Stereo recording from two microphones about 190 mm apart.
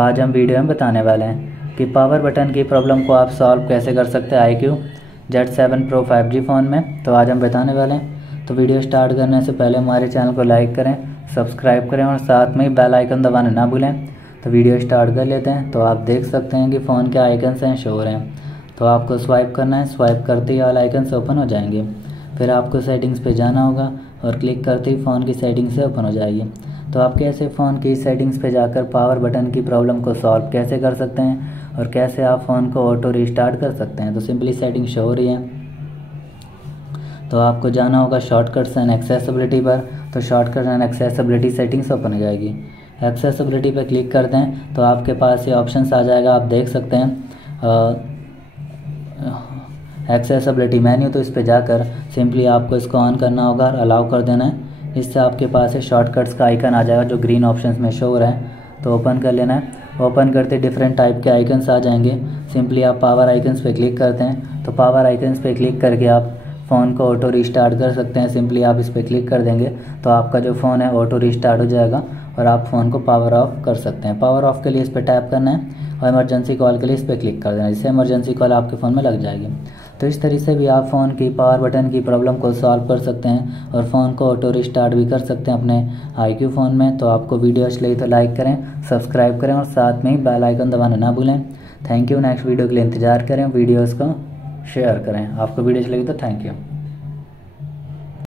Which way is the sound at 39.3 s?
20° left (ahead or behind).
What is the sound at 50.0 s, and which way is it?
Speech, 25° left (ahead or behind).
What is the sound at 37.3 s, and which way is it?
A man's voice, 30° left (ahead or behind).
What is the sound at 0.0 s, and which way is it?
Speech, 10° left (ahead or behind).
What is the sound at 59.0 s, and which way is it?
Speech, 10° left (ahead or behind).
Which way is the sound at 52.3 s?
30° left (ahead or behind).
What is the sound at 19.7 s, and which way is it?
A man's voice, 20° left (ahead or behind).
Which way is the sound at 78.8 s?
25° left (ahead or behind).